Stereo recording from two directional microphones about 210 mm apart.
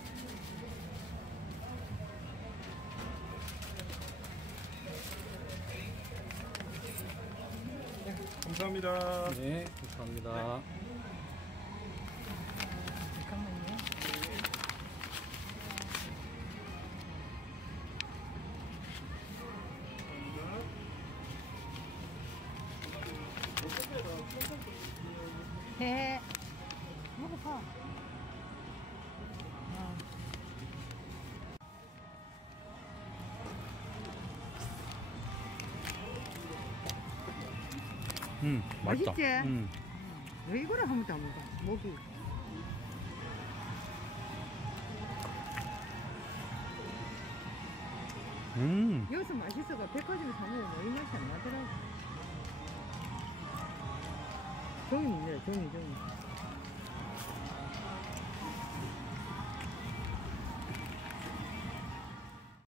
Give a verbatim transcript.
감사합니다. 네, 감사합니다. 네. 잠깐만요. 네. 먹어봐. 아. 음, 맛있다. 맛있지? 음. 왜 이거를 한 번도 안 먹어? 목이. 음. 여기서 맛있어가 백화점에 사 먹으면 이 맛이 안 나더라고. 종이 있네, 종이, 종이.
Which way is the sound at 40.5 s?
45° left (ahead or behind).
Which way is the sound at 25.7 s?
10° left (ahead or behind).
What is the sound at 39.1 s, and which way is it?
Speech, 40° left (ahead or behind).